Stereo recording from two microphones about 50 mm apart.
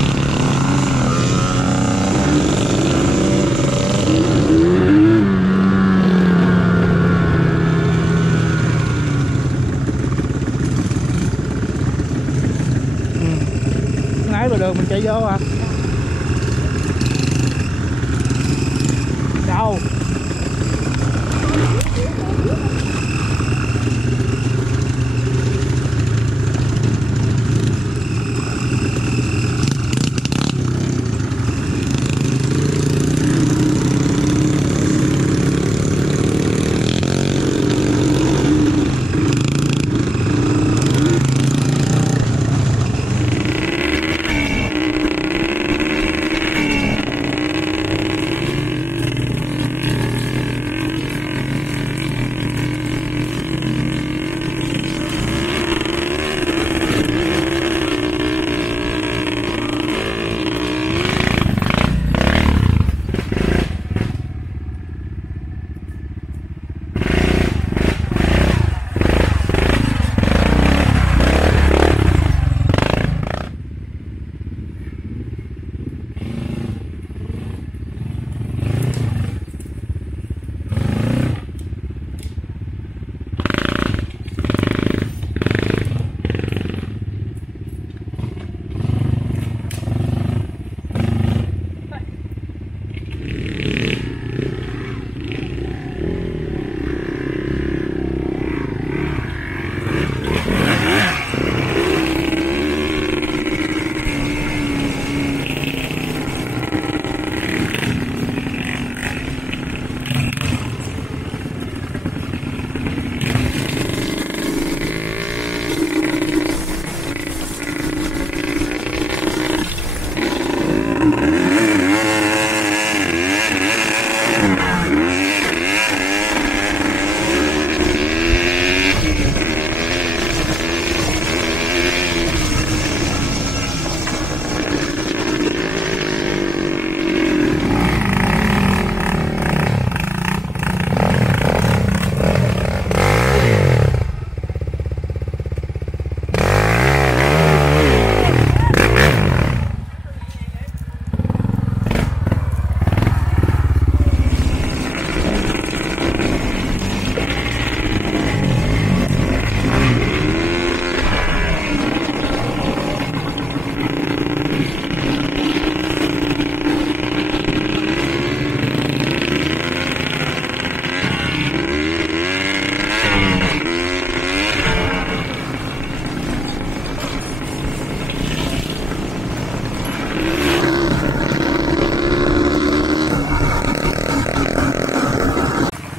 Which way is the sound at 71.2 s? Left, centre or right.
Centre.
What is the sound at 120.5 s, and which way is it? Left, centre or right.
Wild animals, right.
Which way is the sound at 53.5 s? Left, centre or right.
Right.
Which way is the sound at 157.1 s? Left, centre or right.
Right.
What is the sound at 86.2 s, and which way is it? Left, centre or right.
Wild animals, right.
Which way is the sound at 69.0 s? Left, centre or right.
Centre.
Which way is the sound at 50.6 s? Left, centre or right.
Right.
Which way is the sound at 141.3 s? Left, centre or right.
Right.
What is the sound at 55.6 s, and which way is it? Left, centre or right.
Vehicle, right.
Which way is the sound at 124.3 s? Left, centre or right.
Right.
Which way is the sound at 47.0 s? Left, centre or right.
Right.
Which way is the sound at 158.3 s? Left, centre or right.
Right.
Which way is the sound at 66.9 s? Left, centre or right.
Centre.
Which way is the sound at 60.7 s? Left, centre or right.
Right.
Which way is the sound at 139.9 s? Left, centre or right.
Right.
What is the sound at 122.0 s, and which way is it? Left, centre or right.
Vehicle, right.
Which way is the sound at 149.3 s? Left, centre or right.
Centre.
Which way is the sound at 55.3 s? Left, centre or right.
Right.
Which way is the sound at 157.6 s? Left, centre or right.
Right.